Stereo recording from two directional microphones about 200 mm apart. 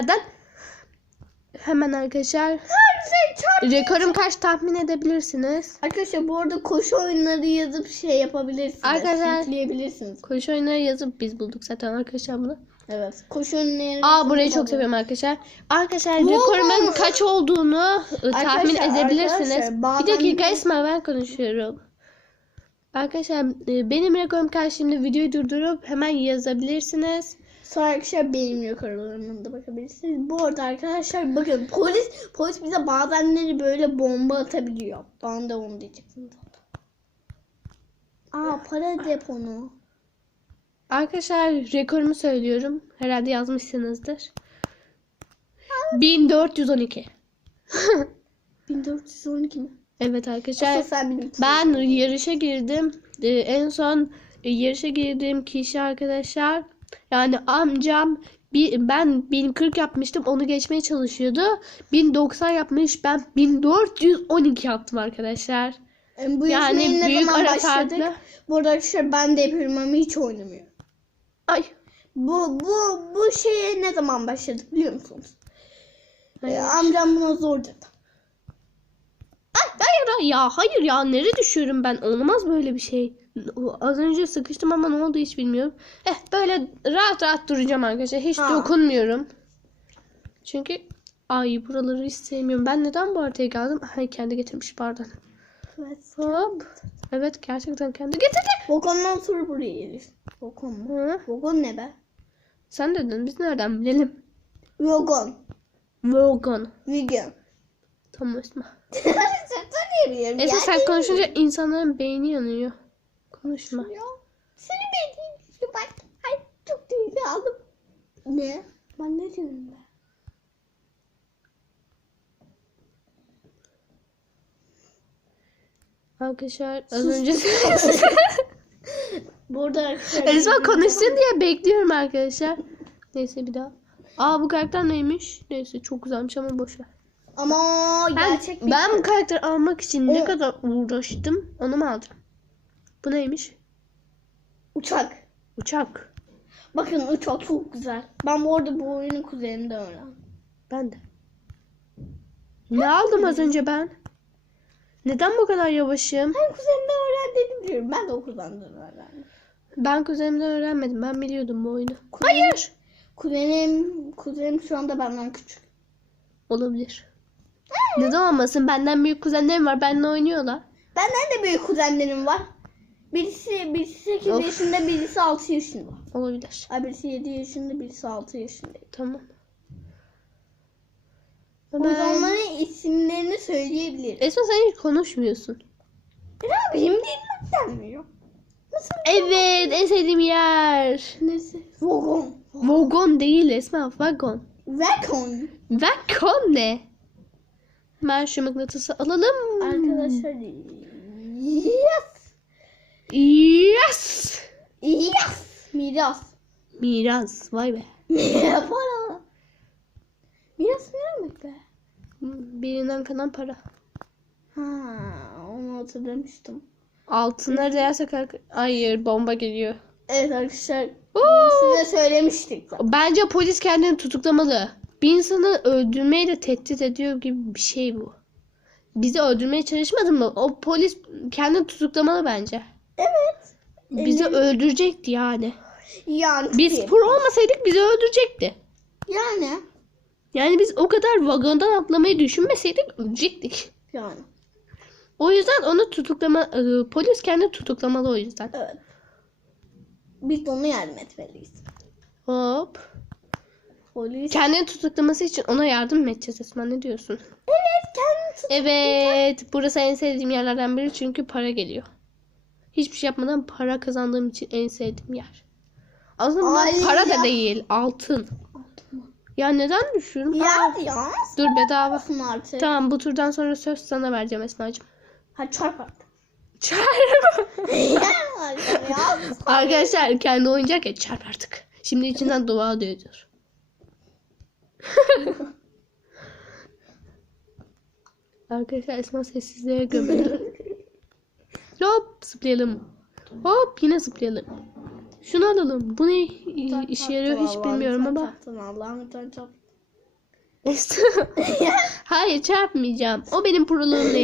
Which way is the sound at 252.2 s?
30° right (ahead or behind).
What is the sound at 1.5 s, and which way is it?
A woman's voice, 5° right (ahead or behind).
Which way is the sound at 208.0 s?
15° right (ahead or behind).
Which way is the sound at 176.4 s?
25° right (ahead or behind).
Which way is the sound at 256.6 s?
10° right (ahead or behind).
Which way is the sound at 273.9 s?
5° right (ahead or behind).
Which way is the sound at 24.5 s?
20° right (ahead or behind).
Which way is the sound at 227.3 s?
25° right (ahead or behind).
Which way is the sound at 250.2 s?
15° right (ahead or behind).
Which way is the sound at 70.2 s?
5° right (ahead or behind).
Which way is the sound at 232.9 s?
10° right (ahead or behind).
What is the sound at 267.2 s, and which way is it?
A woman's voice, 30° right (ahead or behind).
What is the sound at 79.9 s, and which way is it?
Speech, 25° right (ahead or behind).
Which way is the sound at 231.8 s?
20° right (ahead or behind).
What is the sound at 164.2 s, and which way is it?
A woman's voice, 15° right (ahead or behind).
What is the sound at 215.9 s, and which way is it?
A child's voice, 15° right (ahead or behind).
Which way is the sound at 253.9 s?
10° right (ahead or behind).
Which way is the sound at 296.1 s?
30° right (ahead or behind).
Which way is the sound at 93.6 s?
5° right (ahead or behind).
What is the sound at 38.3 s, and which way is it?
A woman's voice, 10° right (ahead or behind).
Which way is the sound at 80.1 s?
5° right (ahead or behind).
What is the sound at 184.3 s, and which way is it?
Speech, 25° right (ahead or behind).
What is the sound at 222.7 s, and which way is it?
A woman's voice, 25° right (ahead or behind).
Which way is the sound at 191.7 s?
10° right (ahead or behind).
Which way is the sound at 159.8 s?
Centre (ahead or behind).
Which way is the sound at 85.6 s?
25° right (ahead or behind).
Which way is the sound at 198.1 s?
5° left (ahead or behind).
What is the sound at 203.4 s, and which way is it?
A child's voice, centre (ahead or behind).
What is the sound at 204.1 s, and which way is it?
A child's voice, 20° right (ahead or behind).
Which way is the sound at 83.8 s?
15° right (ahead or behind).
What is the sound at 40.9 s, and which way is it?
A woman's voice, 5° right (ahead or behind).